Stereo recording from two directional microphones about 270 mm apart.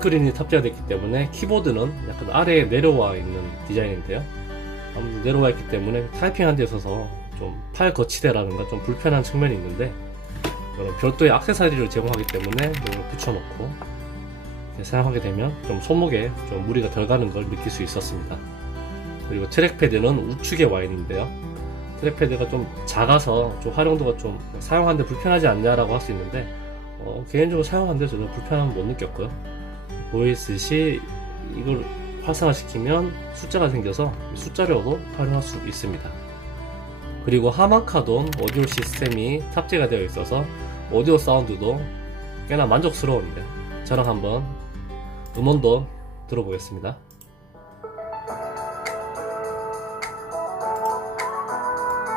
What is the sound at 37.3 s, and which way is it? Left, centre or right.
Speech, right.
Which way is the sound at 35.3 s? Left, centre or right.
Right.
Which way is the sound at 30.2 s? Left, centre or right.
Right.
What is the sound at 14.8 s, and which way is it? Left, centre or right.
Speech, right.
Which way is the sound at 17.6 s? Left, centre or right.
Right.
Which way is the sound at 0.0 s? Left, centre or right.
Right.